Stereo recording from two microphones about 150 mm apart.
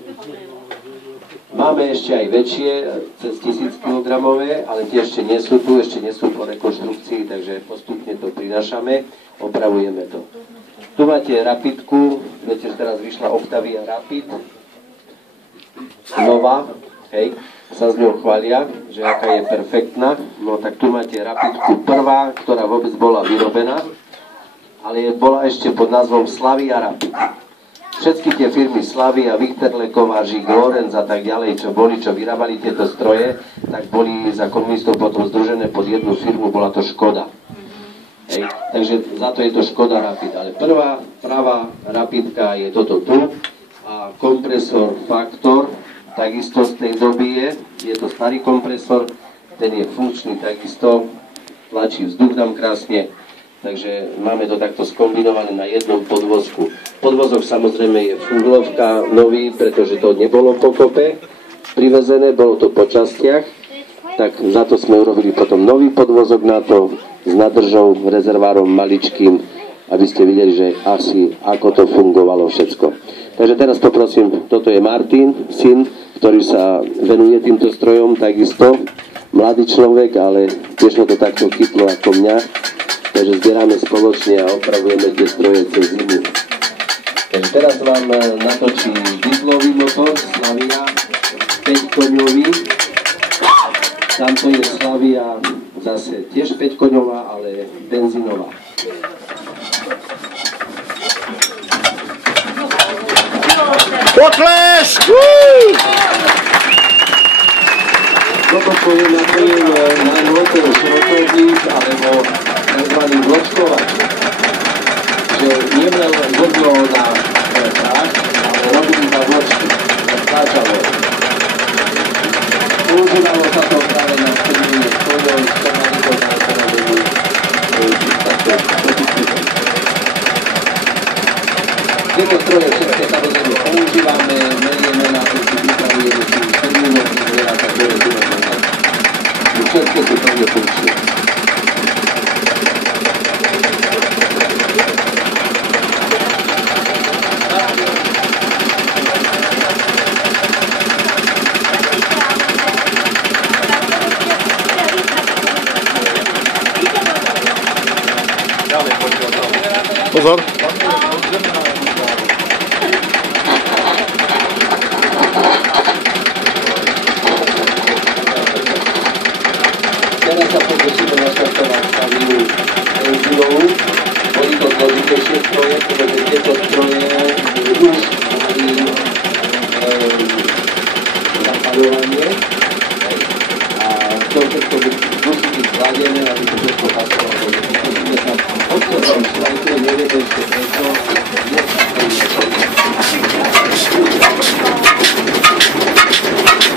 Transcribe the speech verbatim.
Máme ešte aj väčšie, cez tisíc kilogramové, ale tie ešte nie sú tu, ešte nie sú po rekonštrukcii, takže postupne to prinášame, opravujeme to. Tu máte Rapidku, viete, že teraz vyšla Octavia Rapid, nová, hej, sa z ňou chvália, že aká je perfektná. No tak tu máte Rapidku prvá, ktorá vôbec bola vyrobená, ale bola ešte pod názvom Slavia Rapid. Všetky tie firmy Slavia, Victorle, Kovářik, Lorenz a tak ďalej, čo boli, čo vyrábali tieto stroje, tak boli za komunistov potom združené pod jednu firmu, bola to Škoda. Hej. Takže za to je to Škoda Rapid. Ale prvá, pravá Rapidka je toto tu a kompresor Faktor, takisto z tej doby je, je to starý kompresor, ten je funkčný takisto, tlačí vzduch tam krásne. Takže máme to takto skombinované na jednom podvozku. Podvozok samozrejme je funglovka nový, pretože to nebolo po kope privezené, bolo to po častiach. Tak za to sme urobili potom nový podvozok na to s nadržou, rezervárom maličkým, aby ste videli, že asi ako to fungovalo všetko. Takže teraz poprosím, toto je Martin, syn, ktorý sa venuje týmto strojom takisto. Mladý človek, ale tiež ho to takto chytlo ako mňa. Takže zbierame spoločne a opravujeme tie stroje cez zimu. Takže teraz vám natočí dieselový motor Slavia päťkoňový. Tamto je Slavia zase tiež päťkoňová, ale benzínová. Potlesk! Toto to je napojen na motor šrotovník alebo tzv. Vločkovač, že nemel vodno na prach, ale robili na vločky, na stáčalo. Používalo sa to práve na stredenie stojov, skrnali to na poradení, takto protipnice. Tieto stroje všetké samozrejme používame, merieme na to, si pripravujeme si termínov, ktoré sa bude vyrobené. Všetko sú plne funkčné. Pozor. Teraz sa pokusíme naštartovať staviu benzinovú. Boli to zložitejšie stroje, pretože tieto stroje už mali zapaľovanie a to všetko musí byť zladené, aby to všetko pasovalo. Musíme sa odkladať šlajku, neviete ešte prečo, nie sa to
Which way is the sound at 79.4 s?
30° right (ahead or behind).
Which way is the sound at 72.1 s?
15° right (ahead or behind).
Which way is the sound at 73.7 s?
20° right (ahead or behind).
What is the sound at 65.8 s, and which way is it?
Speech, 25° right (ahead or behind).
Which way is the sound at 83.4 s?
30° right (ahead or behind).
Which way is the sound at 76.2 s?
30° right (ahead or behind).